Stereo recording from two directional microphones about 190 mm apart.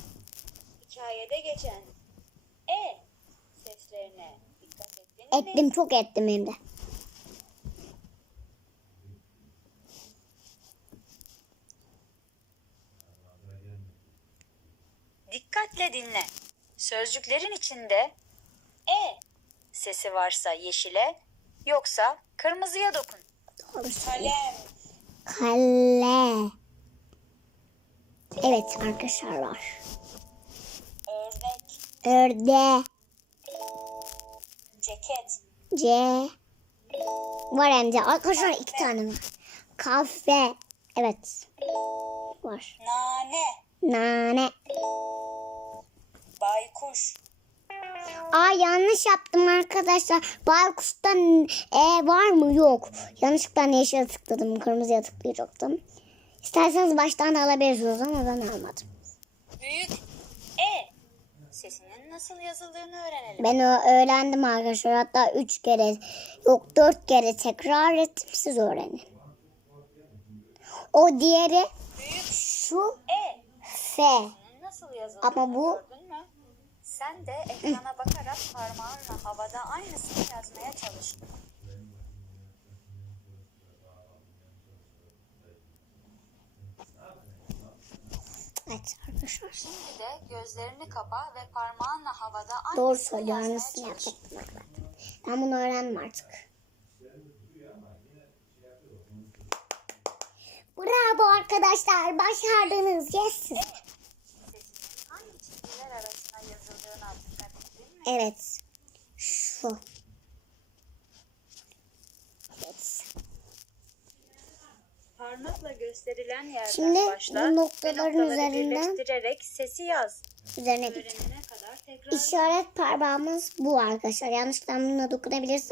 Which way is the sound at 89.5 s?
20° left (ahead or behind).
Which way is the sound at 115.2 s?
15° left (ahead or behind).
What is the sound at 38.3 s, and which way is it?
A woman's voice, 15° right (ahead or behind).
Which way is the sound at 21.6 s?
15° left (ahead or behind).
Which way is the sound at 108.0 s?
10° right (ahead or behind).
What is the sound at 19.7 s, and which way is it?
Speech, 15° left (ahead or behind).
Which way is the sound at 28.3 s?
5° right (ahead or behind).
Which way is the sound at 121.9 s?
10° left (ahead or behind).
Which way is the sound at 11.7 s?
5° right (ahead or behind).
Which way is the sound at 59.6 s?
Centre (ahead or behind).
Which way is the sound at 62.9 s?
Centre (ahead or behind).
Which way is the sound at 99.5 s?
10° right (ahead or behind).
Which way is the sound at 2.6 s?
15° left (ahead or behind).